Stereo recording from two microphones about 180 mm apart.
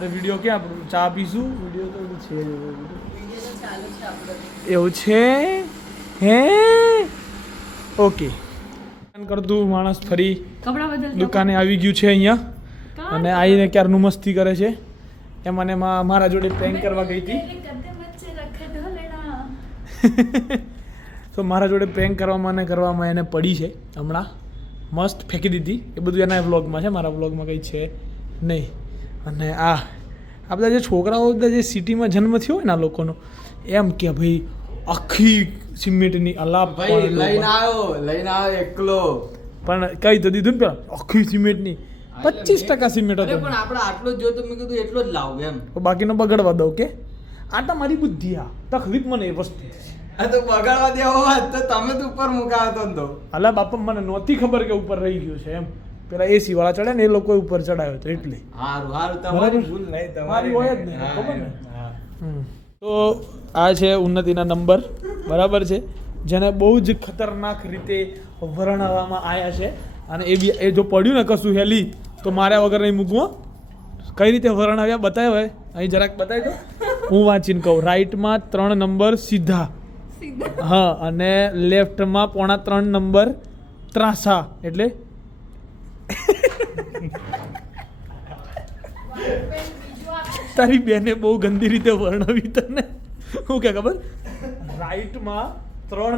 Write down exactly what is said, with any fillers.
Video ક્યાં આપણું ચા પીશું? વિડીયો તો છે, વિડીયો તો ચાલુ છે આપણો. એવું છે હે? ઓકે. કરતું માણસ ફરી દુકાને આવી ગયું છે અહીંયા અને આવીને ક્યારનું મસ્તી કરે છે. એ મને મારા જોડે પ્રેન્ક કરવા ગઈ હતી. તો મારા જોડે પ્રેન્ક કરવામાં ને કરવામાં એને પડી છે હમણાં, મસ્ત ફેંકી દીધી. એ બધું એના વ્લોગમાં છે, મારા વ્લોગમાં કંઈ છે નહીં. અને આ આ બધા જે છોકરાઓ બધા જે સિટીમાં જન્મ થયો હોય ને આ લોકોનો, એમ કે ભાઈ આખી સિમેન્ટની અલાપ લઈને આવ્યો લઈને આવ્યો એકલો, પણ કઈ તો દીધું ને પેલા આખી સિમેન્ટની પચીસ ટકા સિમેન્ટ હતો. પણ આપણે આટલો જ જોયો તો મેં કીધું એટલો જ લાવ એમ, બાકીનો બગાડવા દઉં કે આ તો મારી બુદ્ધિ. આ તકલીફ મને એ વસ્તુ આ તો બગાડવા દેવો હોત તો તમે તો ઉપર મુકાવતો ને. તો અલા બાપા મને નહોતી ખબર કે ઉપર રહી ગયું છે એમ. પેલા એસી વાળા ચડે ને એ લોકો ઉપર ચડાવ્યો હતો એટલે. હારું હારું તમારી ભૂલ નહીં, તમારી હોય જ નહીં, ખબર ને. તો આ છે ઉન્નતિના નંબર, બરાબર છે, જેને બહુ જ ખતરનાક રીતે વર્ણવવામાં આવ્યા છે. અને એ બી એ જો પડ્યું ને કશું હેલી તો માર્યા વગર નહીં મૂકવું. કઈ રીતે વર્ણવ્યા બતાવ્યા હોય અહીં જરાક બતાવી દો. હું વાંચીને કહું. રાઈટમાં ત્રણ નંબર સીધા, હા, અને લેફ્ટમાં પોણા ત્રણ નંબર ત્રાસા, એટલે તારી બેને બહુ ગંદી રીતે વર્ણવી તને. શું કે ખબર? રાઈટમાં ત્રણ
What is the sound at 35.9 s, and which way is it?
Speech, 55° left (ahead or behind).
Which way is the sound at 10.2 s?
Centre (ahead or behind).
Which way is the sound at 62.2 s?
10° left (ahead or behind).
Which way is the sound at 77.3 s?
5° right (ahead or behind).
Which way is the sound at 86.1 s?
10° left (ahead or behind).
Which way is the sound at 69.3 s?
25° left (ahead or behind).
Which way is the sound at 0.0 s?
20° left (ahead or behind).